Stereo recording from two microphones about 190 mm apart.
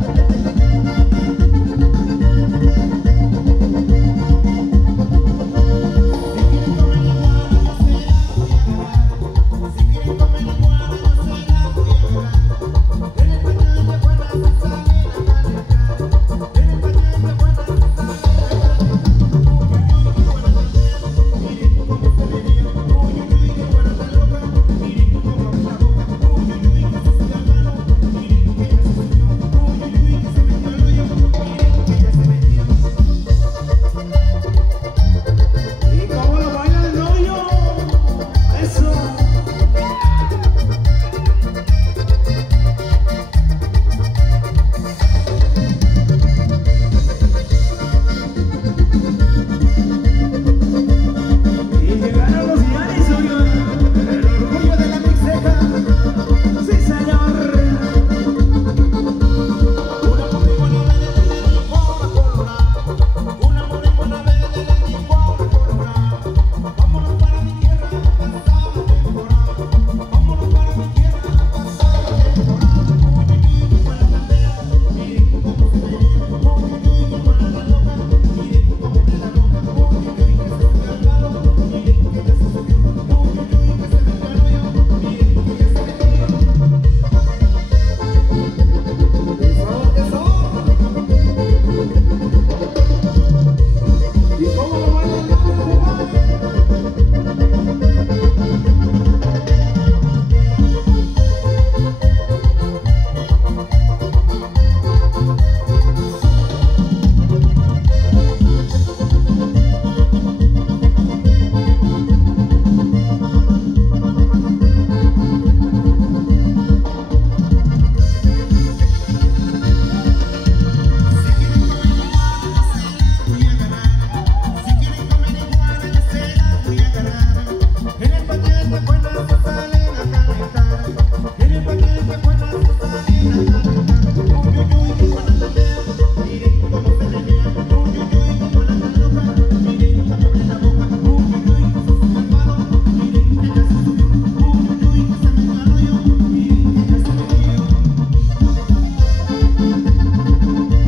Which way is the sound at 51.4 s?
15° left (ahead or behind).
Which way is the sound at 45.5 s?
65° left (ahead or behind).